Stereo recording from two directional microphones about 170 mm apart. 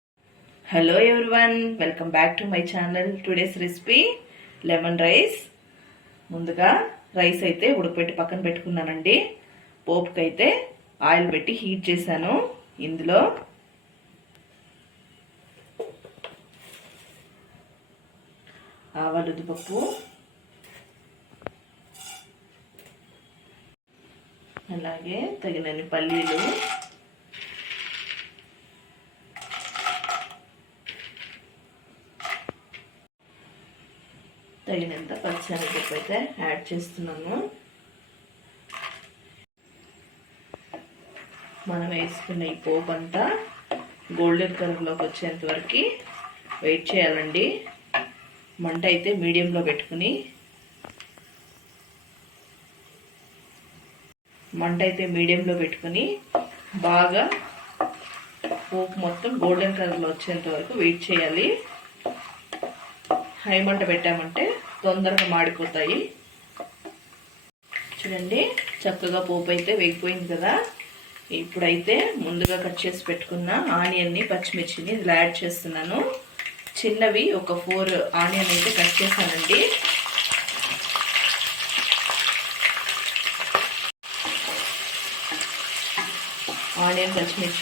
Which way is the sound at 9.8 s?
65° right (ahead or behind).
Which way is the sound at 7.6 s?
65° right (ahead or behind).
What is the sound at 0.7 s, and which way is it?
Speech, 70° right (ahead or behind).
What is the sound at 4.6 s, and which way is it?
Speech, 60° right (ahead or behind).